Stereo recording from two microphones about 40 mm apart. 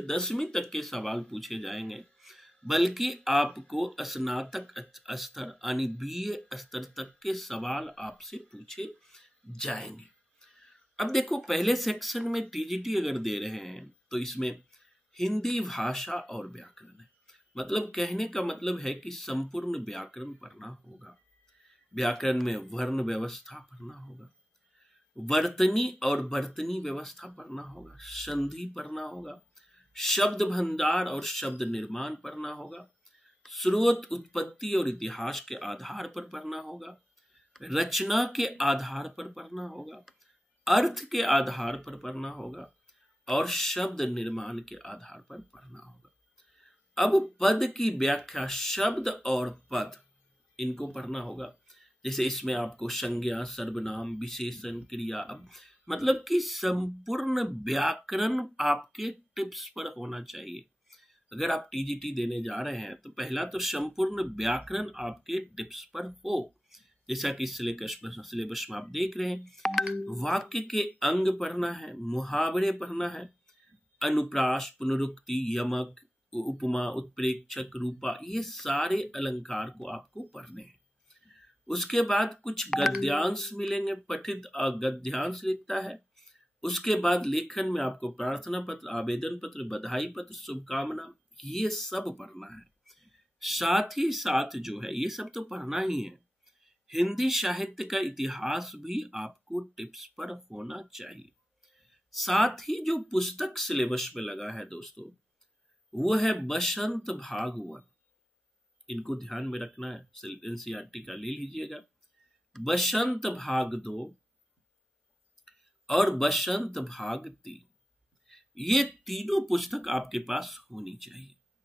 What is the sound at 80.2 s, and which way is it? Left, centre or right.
Speech, centre.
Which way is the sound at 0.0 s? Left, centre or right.
Centre.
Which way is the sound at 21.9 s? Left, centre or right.
Centre.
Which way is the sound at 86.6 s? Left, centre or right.
Centre.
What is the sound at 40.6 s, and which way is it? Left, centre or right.
Speech, centre.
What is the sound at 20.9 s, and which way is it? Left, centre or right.
Music, centre.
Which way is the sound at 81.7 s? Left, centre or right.
Centre.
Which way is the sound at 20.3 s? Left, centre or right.
Centre.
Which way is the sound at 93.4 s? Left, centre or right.
Centre.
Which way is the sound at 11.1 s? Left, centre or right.
Centre.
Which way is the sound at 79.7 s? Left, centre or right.
Centre.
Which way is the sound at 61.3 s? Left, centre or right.
Centre.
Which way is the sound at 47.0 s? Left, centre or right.
Centre.